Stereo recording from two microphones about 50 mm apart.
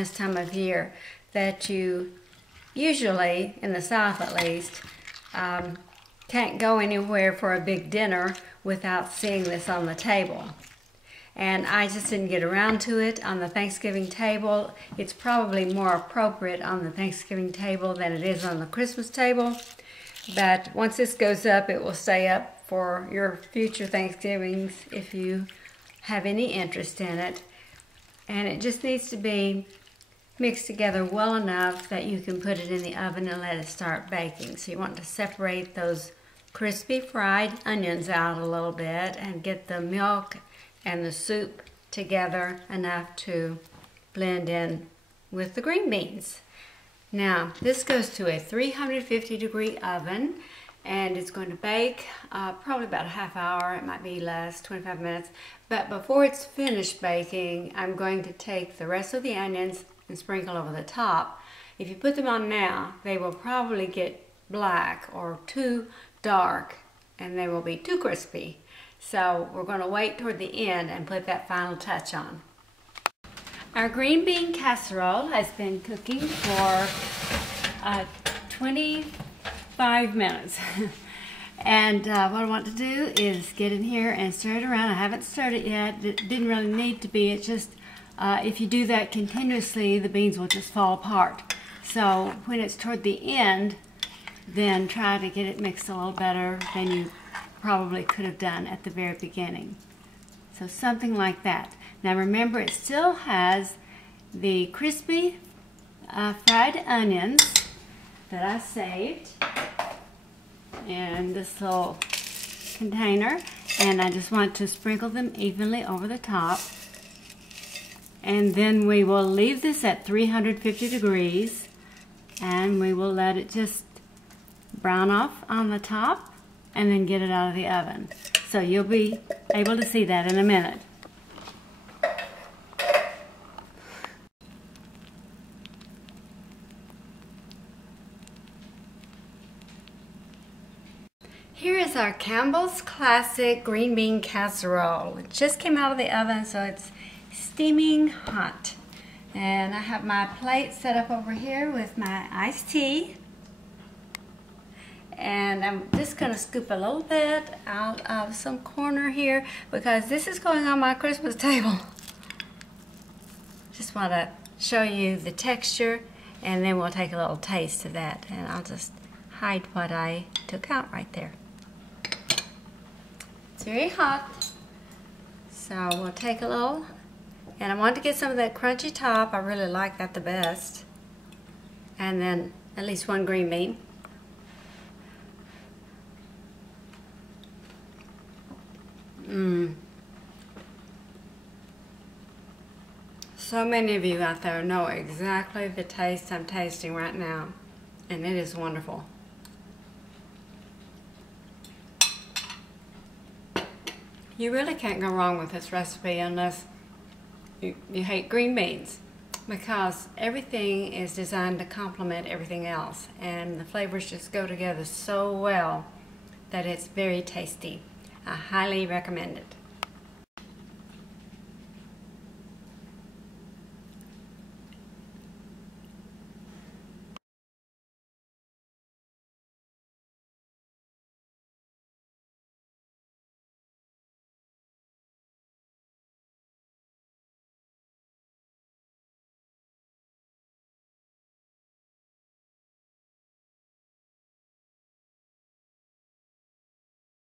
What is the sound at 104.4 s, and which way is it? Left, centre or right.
Speech, left.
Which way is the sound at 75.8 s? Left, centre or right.
Centre.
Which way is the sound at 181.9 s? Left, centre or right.
Centre.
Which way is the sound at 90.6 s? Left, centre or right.
Left.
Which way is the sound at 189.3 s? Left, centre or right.
Centre.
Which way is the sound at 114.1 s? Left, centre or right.
Left.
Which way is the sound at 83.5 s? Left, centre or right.
Left.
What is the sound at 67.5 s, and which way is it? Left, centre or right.
A woman's voice, centre.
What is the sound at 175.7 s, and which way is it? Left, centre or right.
A woman's voice, centre.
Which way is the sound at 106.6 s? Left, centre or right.
Left.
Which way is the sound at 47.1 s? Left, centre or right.
Centre.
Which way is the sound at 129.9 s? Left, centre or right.
Left.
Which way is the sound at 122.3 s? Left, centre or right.
Centre.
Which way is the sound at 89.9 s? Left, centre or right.
Left.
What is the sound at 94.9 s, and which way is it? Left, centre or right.
Dishes, left.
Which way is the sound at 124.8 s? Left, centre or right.
Left.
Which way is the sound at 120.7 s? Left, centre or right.
Centre.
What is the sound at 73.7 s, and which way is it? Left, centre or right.
A woman's voice, centre.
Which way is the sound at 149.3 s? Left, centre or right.
Centre.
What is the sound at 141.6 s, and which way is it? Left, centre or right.
A woman's voice, centre.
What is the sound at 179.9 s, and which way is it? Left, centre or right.
Speech, centre.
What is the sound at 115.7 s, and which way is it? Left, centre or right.
A woman's voice, left.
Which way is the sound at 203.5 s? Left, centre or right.
Centre.